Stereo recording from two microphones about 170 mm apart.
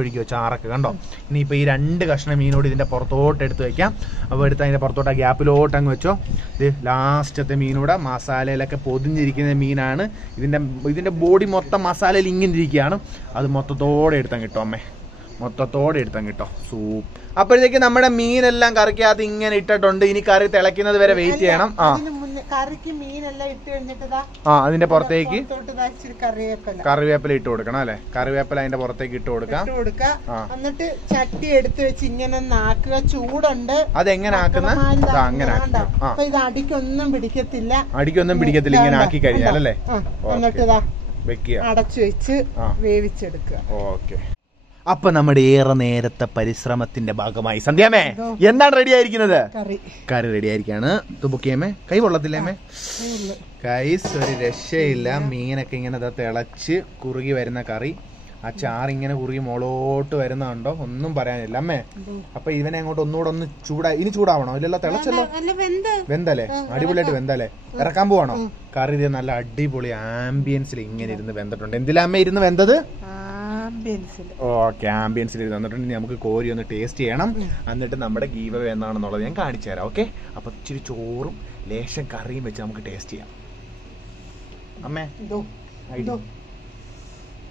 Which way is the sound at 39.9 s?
50° right (ahead or behind).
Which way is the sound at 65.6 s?
55° right (ahead or behind).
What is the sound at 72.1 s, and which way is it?
Speech, 10° right (ahead or behind).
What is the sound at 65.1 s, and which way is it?
Speech, 55° right (ahead or behind).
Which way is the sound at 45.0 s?
10° right (ahead or behind).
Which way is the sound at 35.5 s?
20° right (ahead or behind).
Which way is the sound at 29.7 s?
55° right (ahead or behind).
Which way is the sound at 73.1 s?
5° right (ahead or behind).